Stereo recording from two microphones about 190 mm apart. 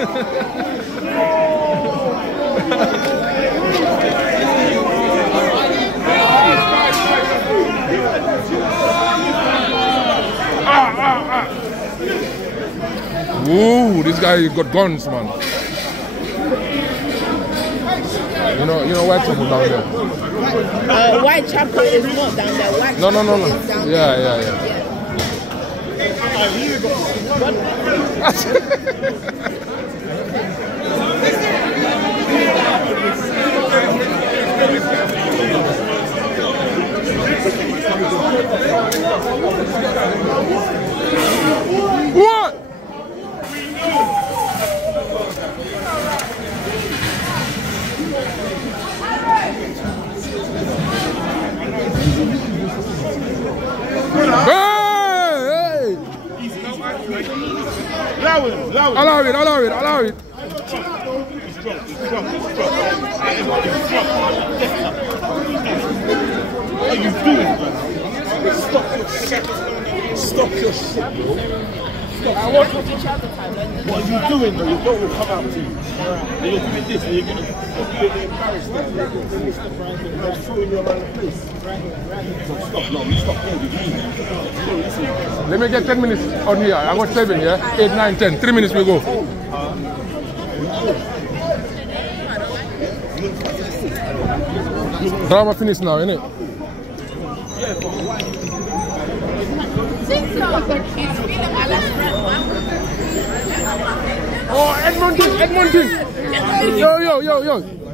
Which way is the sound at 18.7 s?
15° left (ahead or behind).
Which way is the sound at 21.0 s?
40° left (ahead or behind).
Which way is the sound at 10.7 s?
5° left (ahead or behind).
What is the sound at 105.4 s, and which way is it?
Speech, 45° right (ahead or behind).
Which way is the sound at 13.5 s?
Centre (ahead or behind).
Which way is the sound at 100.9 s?
15° right (ahead or behind).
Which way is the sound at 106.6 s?
10° right (ahead or behind).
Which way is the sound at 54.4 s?
Centre (ahead or behind).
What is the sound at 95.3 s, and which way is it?
Speech, 5° right (ahead or behind).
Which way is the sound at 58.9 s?
15° left (ahead or behind).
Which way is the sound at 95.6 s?
20° right (ahead or behind).